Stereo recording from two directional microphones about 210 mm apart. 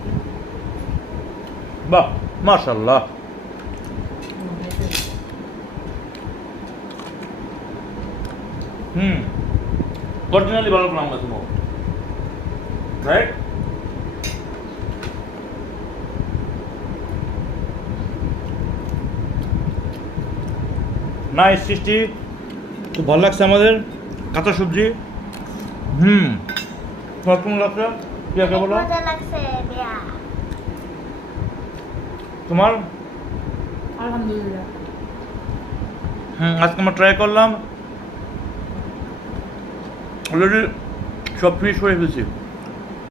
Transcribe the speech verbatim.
বাহ মাশাআল্লাহ। হুম অরিজিনালি ভালো নাম আছে মো রাইট। নাইস সৃষ্টি, খুব ভালো লাগছে আমাদের কাঁচা সবজি। হুম কেমন লাগছে প্রিয়াকে বলো? মজা লাগছে প্রিয়া। তোমার? আলহামদুলিল্লাহ। হুম আজকে আমরা ট্রাই করলাম, অলরেডি সব ফিনিশ করে ফেলছি।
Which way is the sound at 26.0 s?
15° left (ahead or behind).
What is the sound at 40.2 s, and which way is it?
Speech, centre (ahead or behind).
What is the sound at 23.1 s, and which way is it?
Speech, 30° left (ahead or behind).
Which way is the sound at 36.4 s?
5° left (ahead or behind).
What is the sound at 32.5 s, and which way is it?
Speech, 5° left (ahead or behind).